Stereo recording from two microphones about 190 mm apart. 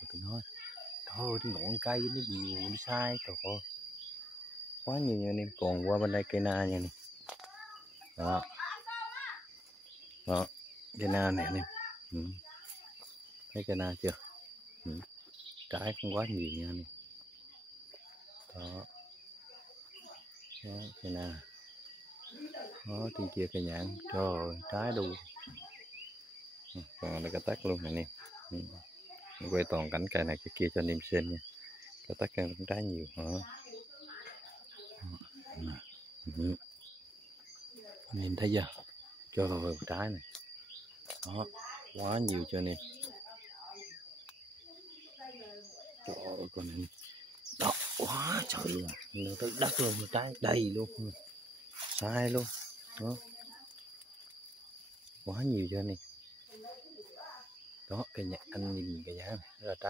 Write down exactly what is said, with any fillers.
Tôi nói trời ơi, cái ngọn cây nó nhiều nó sai, trời ơi quá nhiều nha anh em. Còn qua bên đây cây na nha anh em. Đó đó cây na này anh em. Ừ. Thấy cây na chưa? Ừ. Trái không quá nhiều nha anh em. Đó, đó cây na. Đó trên kia cây nhãn, trời ơi trái đu. Còn đây cái tắc luôn này anh em. Ừ. Quay toàn cảnh cây này cái kia cho anh em xem nha. Cái tắc cây cũng trái nhiều hả? Ừ. Nhìn thấy chưa? Trời ơi trái này. Đó, quá nhiều cho anh em. Trời ơi con này đọc quá trời luôn, nó tới đất luôn, trái đầy luôn, sai luôn. Đó, quá nhiều cho anh em. Đó cây nhãn, anh nhìn cây nhãn này, rất là trái.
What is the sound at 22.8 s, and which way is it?
Speech, 10° right (ahead or behind).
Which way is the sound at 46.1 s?
25° right (ahead or behind).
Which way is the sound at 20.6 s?
20° right (ahead or behind).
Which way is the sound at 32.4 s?
Centre (ahead or behind).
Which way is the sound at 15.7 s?
20° right (ahead or behind).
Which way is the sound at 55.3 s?
15° right (ahead or behind).